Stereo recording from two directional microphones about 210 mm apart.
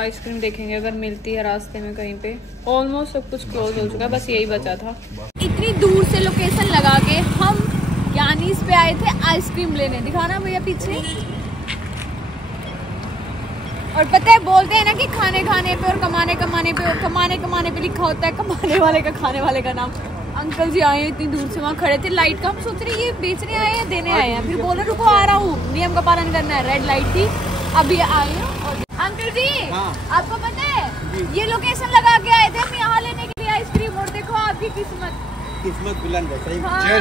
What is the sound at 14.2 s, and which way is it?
Speech, centre (ahead or behind).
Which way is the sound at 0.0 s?
30° left (ahead or behind).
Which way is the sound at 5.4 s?
Centre (ahead or behind).